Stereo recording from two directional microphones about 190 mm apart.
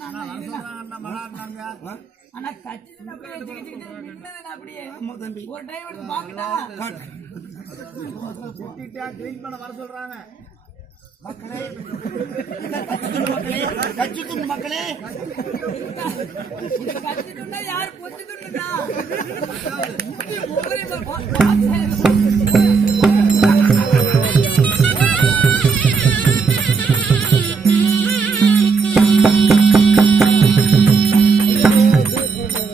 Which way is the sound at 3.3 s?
5° left (ahead or behind).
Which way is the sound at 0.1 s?
Centre (ahead or behind).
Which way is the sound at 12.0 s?
50° left (ahead or behind).